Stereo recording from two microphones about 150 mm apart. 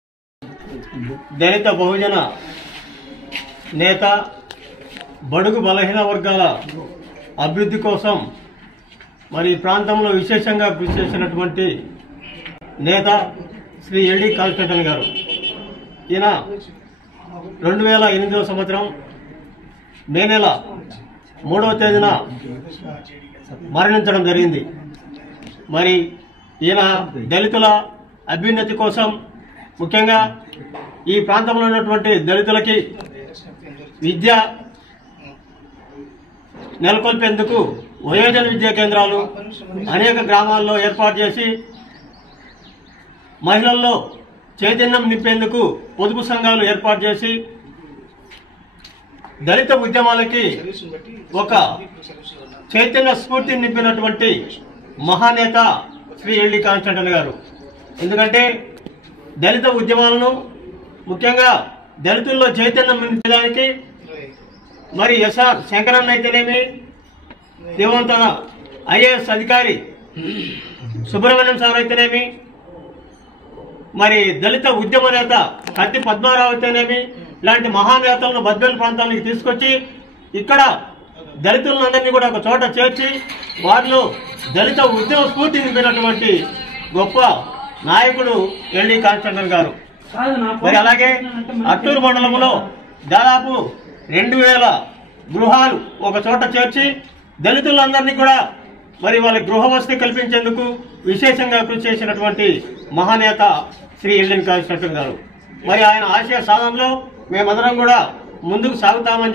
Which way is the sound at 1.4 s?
15° left (ahead or behind).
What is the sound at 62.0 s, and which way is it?
A man's voice, 20° left (ahead or behind).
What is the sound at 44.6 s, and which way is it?
A man's voice, 15° left (ahead or behind).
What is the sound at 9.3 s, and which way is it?
A man's voice, 15° left (ahead or behind).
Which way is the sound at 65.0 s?
20° left (ahead or behind).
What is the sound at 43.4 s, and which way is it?
A man's voice, 15° left (ahead or behind).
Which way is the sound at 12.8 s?
20° left (ahead or behind).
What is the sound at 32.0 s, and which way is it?
A man's voice, 15° left (ahead or behind).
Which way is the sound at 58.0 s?
20° left (ahead or behind).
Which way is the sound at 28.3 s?
10° left (ahead or behind).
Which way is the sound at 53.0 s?
20° left (ahead or behind).